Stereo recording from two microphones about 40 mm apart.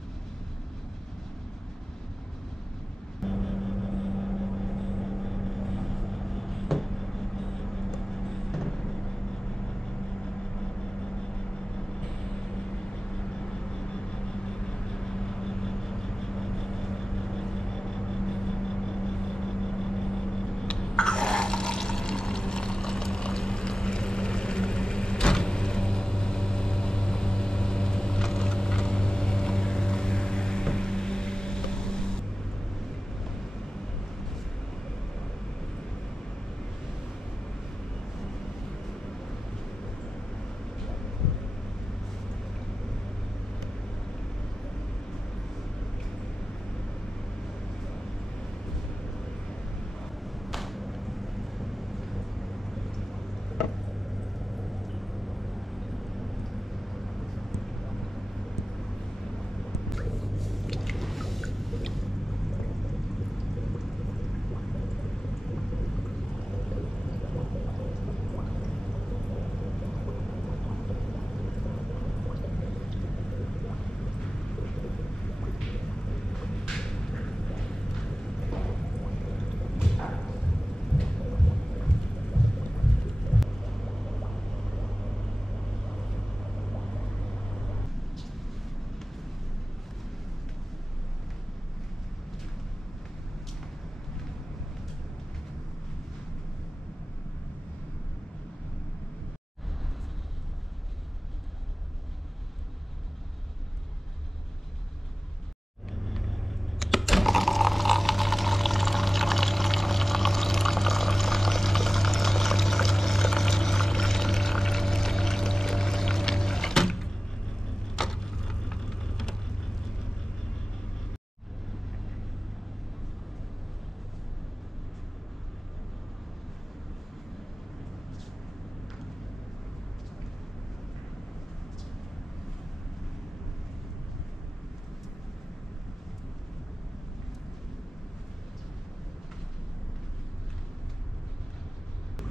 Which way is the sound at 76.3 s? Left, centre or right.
Centre.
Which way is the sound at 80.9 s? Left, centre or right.
Centre.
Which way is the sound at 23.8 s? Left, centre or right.
Left.